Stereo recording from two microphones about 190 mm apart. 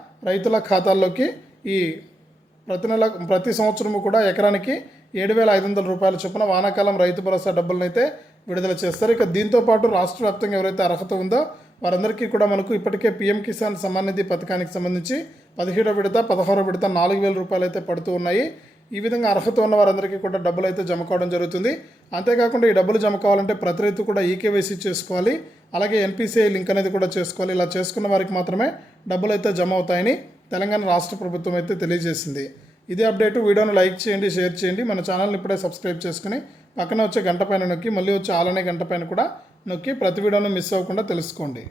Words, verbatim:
రైతుల ఖాతాల్లోకి ఈ ప్రతి నెల ప్రతి సంవత్సరము కూడా ఎకరానికి ఏడు వేల ఐదు వందల రూపాయల చొప్పున వానాకాలం రైతు భరోసా డబ్బులను అయితే విడుదల చేస్తారు. ఇక దీంతోపాటు రాష్ట్ర వ్యాప్తంగా ఎవరైతే అర్హత ఉందో వారందరికీ కూడా మనకు ఇప్పటికే పీఎం కిసాన్ సమ్మాన్ నిధి పథకానికి సంబంధించి పదిహేడో విడత పదహారో విడత నాలుగు వేల రూపాయలు అయితే పడుతూ ఉన్నాయి. ఈ విధంగా అర్హత ఉన్న వారందరికీ కూడా డబ్బులు అయితే జమ కావడం జరుగుతుంది. అంతేకాకుండా ఈ డబ్బులు జమ కావాలంటే ప్రతి రైతు కూడా ఈకేవైసీ చేసుకోవాలి, అలాగే ఎన్పిసిఐ లింక్ అనేది కూడా చేసుకోవాలి. ఇలా చేసుకున్న వారికి మాత్రమే డబ్బులు అయితే జమ అవుతాయని తెలంగాణ రాష్ట్ర ప్రభుత్వం అయితే తెలియజేసింది. ఇదే అప్డేట్. వీడియోను లైక్ చేయండి, షేర్ చేయండి. మన ఛానల్ని ఇప్పుడే సబ్స్క్రైబ్ చేసుకుని పక్కన వచ్చే గంట పైన నొక్కి మళ్ళీ వచ్చే ఆలనే గంట పైన కూడా నొక్కి ప్రతి వీడియోను మిస్ అవ్వకుండా తెలుసుకోండి.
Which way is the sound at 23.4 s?
Centre (ahead or behind).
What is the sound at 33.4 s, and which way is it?
Speech, 20° left (ahead or behind).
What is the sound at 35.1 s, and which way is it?
Speech, 20° left (ahead or behind).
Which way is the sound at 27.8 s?
20° left (ahead or behind).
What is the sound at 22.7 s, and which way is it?
Speech, 20° left (ahead or behind).